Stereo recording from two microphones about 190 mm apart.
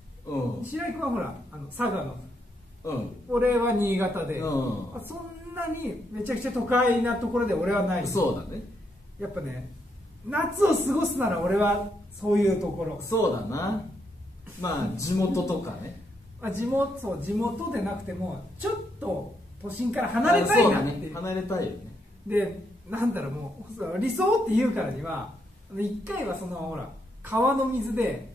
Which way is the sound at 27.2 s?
10° right (ahead or behind).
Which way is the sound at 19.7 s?
10° right (ahead or behind).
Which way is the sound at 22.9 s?
10° right (ahead or behind).